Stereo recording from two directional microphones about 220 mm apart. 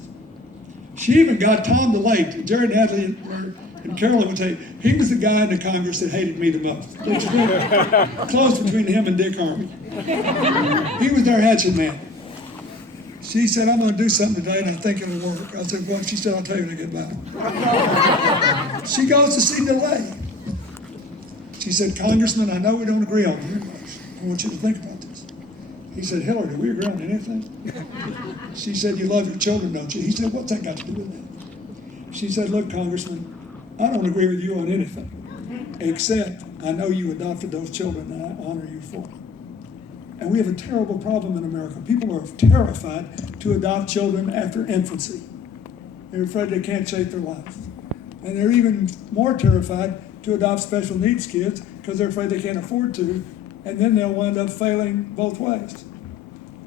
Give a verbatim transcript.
She even got Tom DeLay. Jerry Natalie and, and Carolyn would say, he was the guy in the Congress that hated me the most. Which was close between him and Dick Armey. He was their hatchet man. She said, I'm going to do something today, and I think it'll work. I said, well, she said, I'll tell you when I get back. She goes to see DeLay. She said, Congressman, I know we don't agree on very much. I want you to think about this. He said, Hillary, do we agree on anything? She said, you love your children, don't you? He said, what's that got to do with that? She said, look, Congressman, I don't agree with you on anything, except I know you adopted those children, and I honor you for it. And we have a terrible problem in America. People are terrified to adopt children after infancy. They're afraid they can't shape their life. And they're even more terrified to adopt special needs kids because they're afraid they can't afford to, and then they'll wind up failing both ways.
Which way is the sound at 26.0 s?
40° right (ahead or behind).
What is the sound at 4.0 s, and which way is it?
A man's voice, 35° right (ahead or behind).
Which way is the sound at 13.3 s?
45° right (ahead or behind).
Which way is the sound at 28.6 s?
40° right (ahead or behind).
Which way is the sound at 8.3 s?
40° right (ahead or behind).